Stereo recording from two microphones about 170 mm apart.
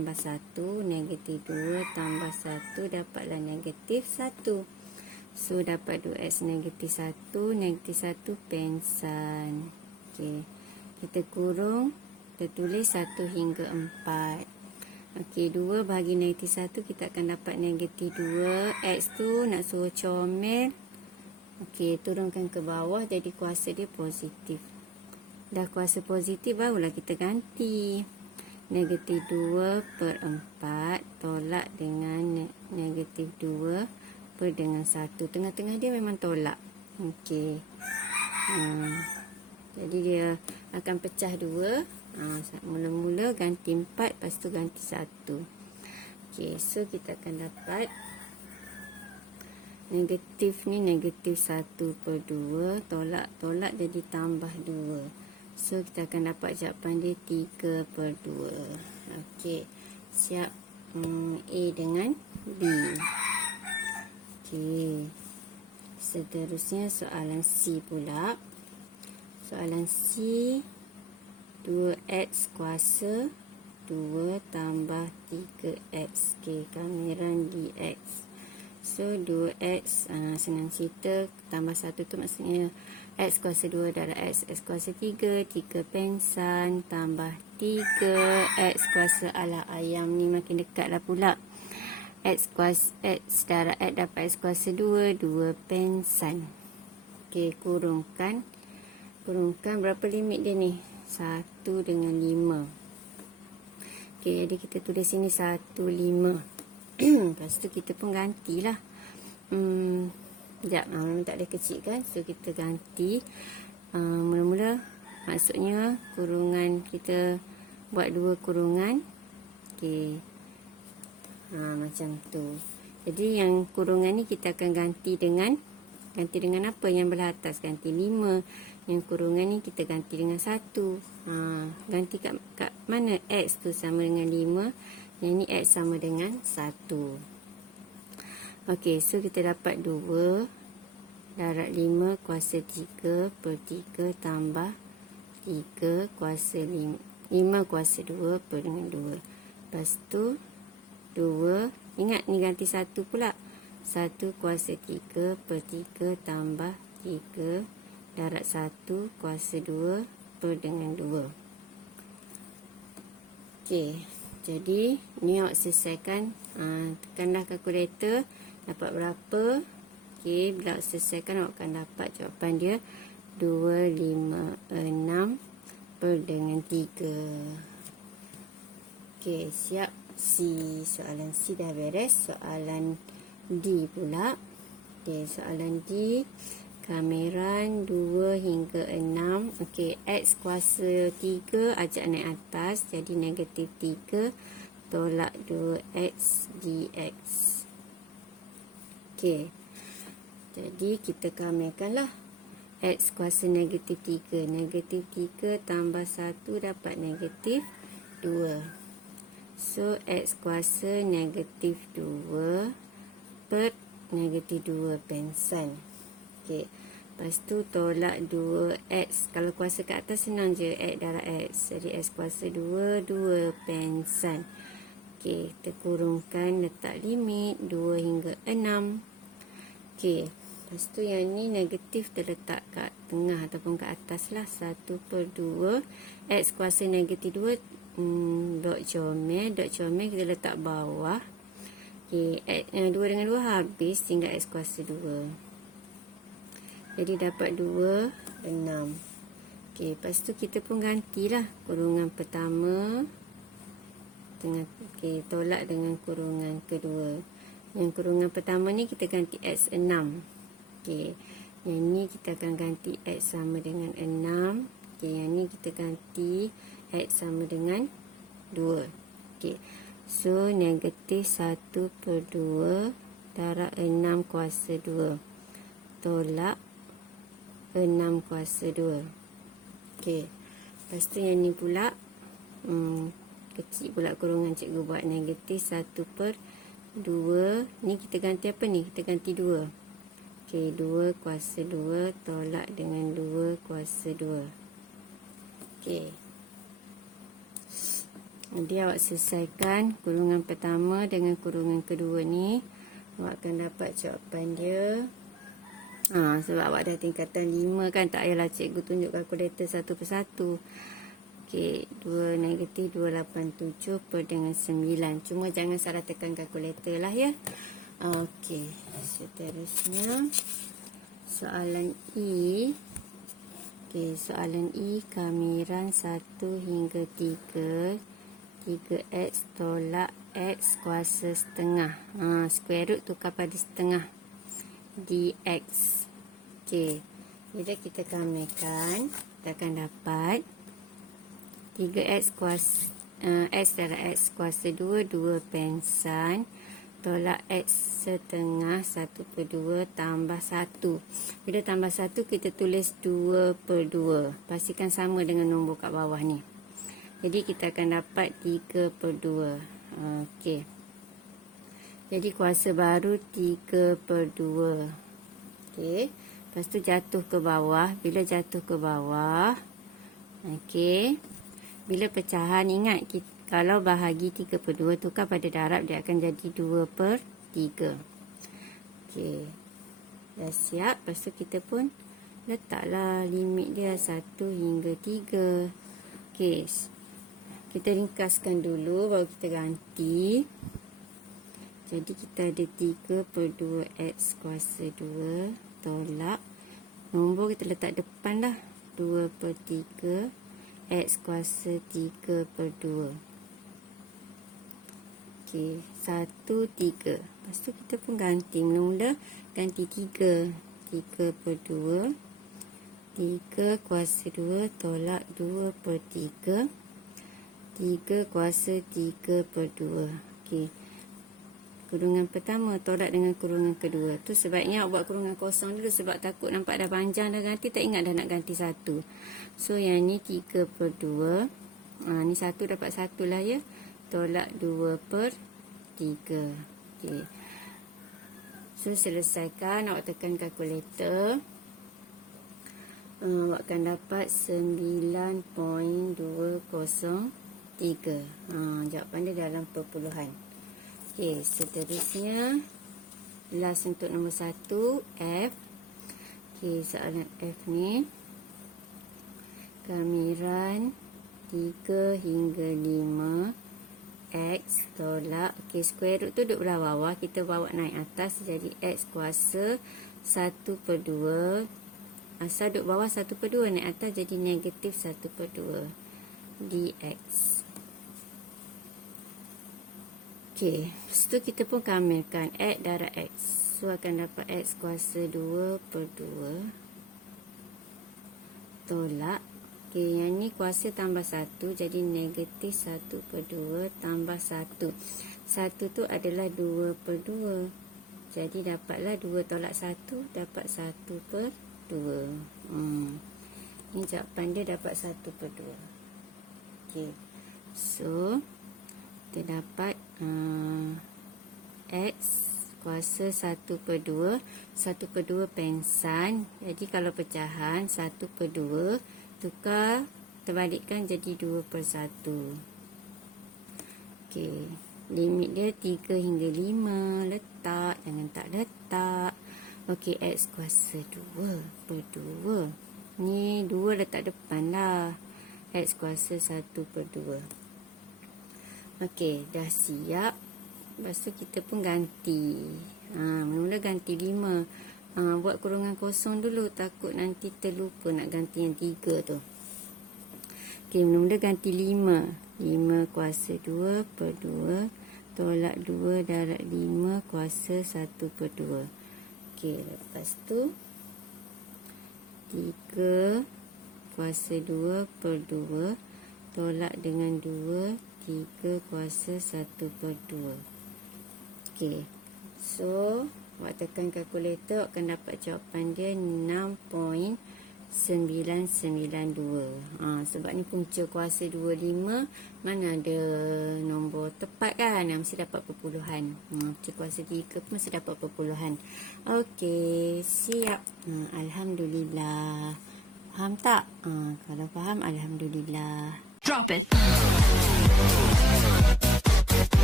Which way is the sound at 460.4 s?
60° right (ahead or behind).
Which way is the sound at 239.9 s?
60° right (ahead or behind).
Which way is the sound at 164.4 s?
60° right (ahead or behind).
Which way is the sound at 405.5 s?
55° right (ahead or behind).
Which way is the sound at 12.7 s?
65° right (ahead or behind).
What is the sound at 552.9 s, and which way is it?
Speech, 55° right (ahead or behind).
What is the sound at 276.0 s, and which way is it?
Speech, 60° right (ahead or behind).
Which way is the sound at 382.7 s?
60° right (ahead or behind).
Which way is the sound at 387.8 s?
55° right (ahead or behind).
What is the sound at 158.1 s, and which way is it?
A woman's voice, 65° right (ahead or behind).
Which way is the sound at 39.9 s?
65° right (ahead or behind).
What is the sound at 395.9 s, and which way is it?
A woman's voice, 55° right (ahead or behind).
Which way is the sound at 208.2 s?
55° right (ahead or behind).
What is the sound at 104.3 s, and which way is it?
A woman's voice, 60° right (ahead or behind).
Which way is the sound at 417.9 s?
50° right (ahead or behind).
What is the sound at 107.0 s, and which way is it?
A woman's voice, 55° right (ahead or behind).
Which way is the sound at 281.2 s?
60° right (ahead or behind).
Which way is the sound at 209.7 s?
60° right (ahead or behind).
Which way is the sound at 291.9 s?
60° right (ahead or behind).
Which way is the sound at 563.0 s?
50° right (ahead or behind).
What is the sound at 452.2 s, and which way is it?
Speech, 60° right (ahead or behind).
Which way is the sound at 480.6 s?
60° right (ahead or behind).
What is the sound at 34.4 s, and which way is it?
Speech, 65° right (ahead or behind).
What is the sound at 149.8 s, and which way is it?
A woman's voice, 70° right (ahead or behind).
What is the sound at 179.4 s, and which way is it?
Speech, 50° right (ahead or behind).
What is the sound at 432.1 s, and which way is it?
Speech, 65° right (ahead or behind).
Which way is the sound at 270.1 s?
65° right (ahead or behind).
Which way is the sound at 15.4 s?
60° right (ahead or behind).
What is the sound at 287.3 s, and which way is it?
Speech, 60° right (ahead or behind).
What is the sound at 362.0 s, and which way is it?
Speech, 60° right (ahead or behind).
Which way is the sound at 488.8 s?
65° right (ahead or behind).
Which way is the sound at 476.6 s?
65° right (ahead or behind).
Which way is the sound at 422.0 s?
55° right (ahead or behind).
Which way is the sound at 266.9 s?
60° right (ahead or behind).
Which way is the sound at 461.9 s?
60° right (ahead or behind).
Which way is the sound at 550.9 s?
60° right (ahead or behind).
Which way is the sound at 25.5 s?
65° right (ahead or behind).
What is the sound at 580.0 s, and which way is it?
Speech, 50° right (ahead or behind).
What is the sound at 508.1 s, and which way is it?
Speech, 60° right (ahead or behind).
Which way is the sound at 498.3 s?
65° right (ahead or behind).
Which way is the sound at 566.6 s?
60° right (ahead or behind).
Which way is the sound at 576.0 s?
55° right (ahead or behind).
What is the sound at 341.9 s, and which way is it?
Speech, 60° right (ahead or behind).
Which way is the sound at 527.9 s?
60° right (ahead or behind).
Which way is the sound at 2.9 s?
60° right (ahead or behind).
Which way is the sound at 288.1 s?
65° right (ahead or behind).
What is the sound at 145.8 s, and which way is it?
A woman's voice, 60° right (ahead or behind).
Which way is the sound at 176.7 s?
55° right (ahead or behind).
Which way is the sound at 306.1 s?
60° right (ahead or behind).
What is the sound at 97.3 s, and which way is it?
A woman's voice, 55° right (ahead or behind).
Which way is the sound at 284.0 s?
60° right (ahead or behind).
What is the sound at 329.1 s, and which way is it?
A woman's voice, 55° right (ahead or behind).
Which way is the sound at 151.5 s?
60° right (ahead or behind).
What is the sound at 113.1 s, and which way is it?
A woman's voice, 60° right (ahead or behind).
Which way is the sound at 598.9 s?
Centre (ahead or behind).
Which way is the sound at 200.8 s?
60° right (ahead or behind).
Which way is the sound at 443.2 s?
65° right (ahead or behind).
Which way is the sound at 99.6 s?
55° right (ahead or behind).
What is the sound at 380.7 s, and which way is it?
Speech, 60° right (ahead or behind).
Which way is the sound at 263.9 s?
60° right (ahead or behind).